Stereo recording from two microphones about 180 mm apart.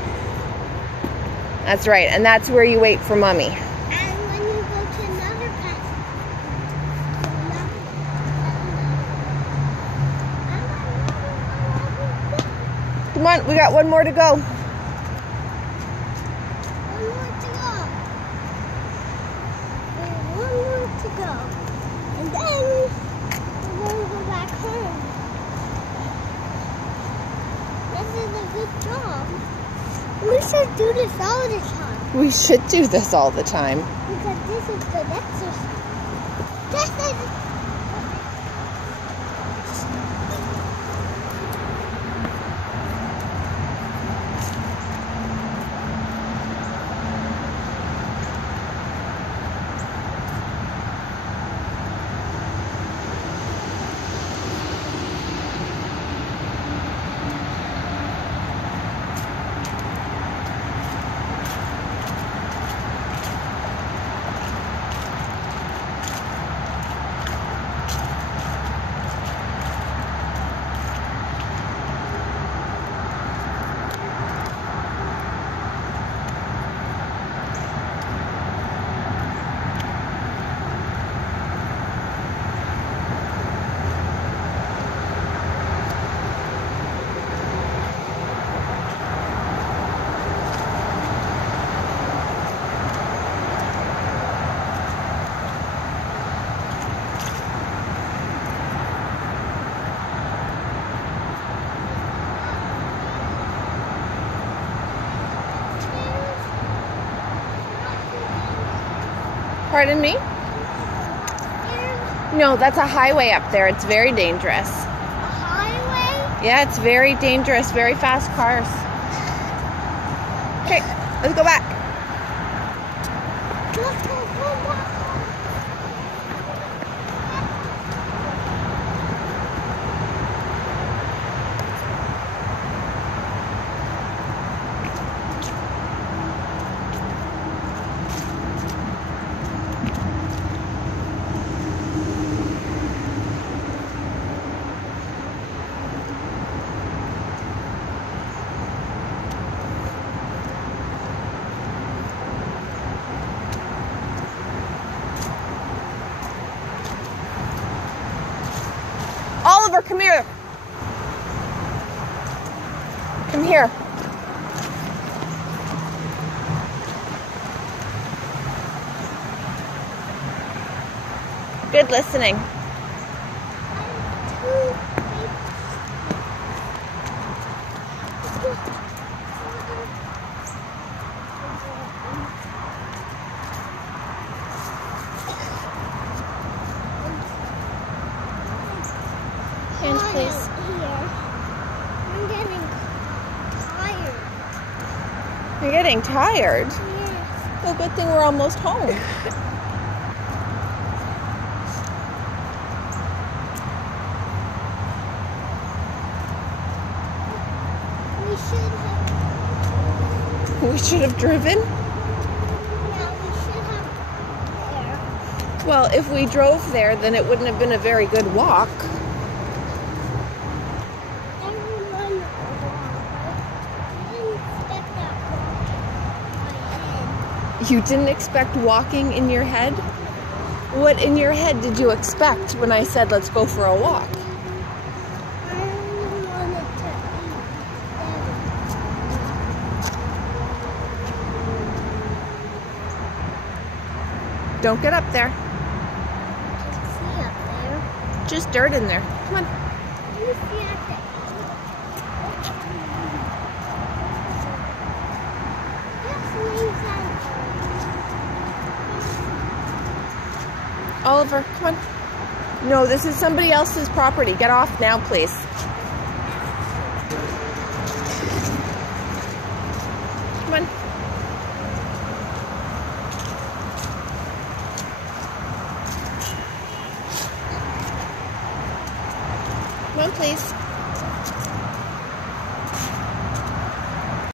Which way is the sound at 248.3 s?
5° left (ahead or behind).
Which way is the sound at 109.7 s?
5° right (ahead or behind).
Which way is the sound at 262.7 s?
15° left (ahead or behind).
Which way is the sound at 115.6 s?
5° left (ahead or behind).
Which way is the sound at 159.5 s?
10° right (ahead or behind).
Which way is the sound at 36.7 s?
Centre (ahead or behind).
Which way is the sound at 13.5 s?
10° right (ahead or behind).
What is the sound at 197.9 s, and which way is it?
Speech, 25° left (ahead or behind).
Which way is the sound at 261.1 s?
35° left (ahead or behind).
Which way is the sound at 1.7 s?
Centre (ahead or behind).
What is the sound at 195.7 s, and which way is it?
Speech, 10° left (ahead or behind).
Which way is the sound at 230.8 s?
35° left (ahead or behind).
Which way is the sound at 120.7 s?
5° right (ahead or behind).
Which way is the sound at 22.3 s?
25° right (ahead or behind).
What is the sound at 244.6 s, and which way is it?
Speech, 15° left (ahead or behind).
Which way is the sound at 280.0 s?
50° left (ahead or behind).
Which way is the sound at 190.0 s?
35° left (ahead or behind).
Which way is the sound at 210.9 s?
50° left (ahead or behind).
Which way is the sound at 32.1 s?
15° right (ahead or behind).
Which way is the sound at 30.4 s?
10° right (ahead or behind).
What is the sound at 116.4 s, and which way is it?
Speech, 5° right (ahead or behind).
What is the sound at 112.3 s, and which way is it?
Speech, 5° right (ahead or behind).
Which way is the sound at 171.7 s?
5° left (ahead or behind).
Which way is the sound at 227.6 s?
45° left (ahead or behind).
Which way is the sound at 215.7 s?
50° left (ahead or behind).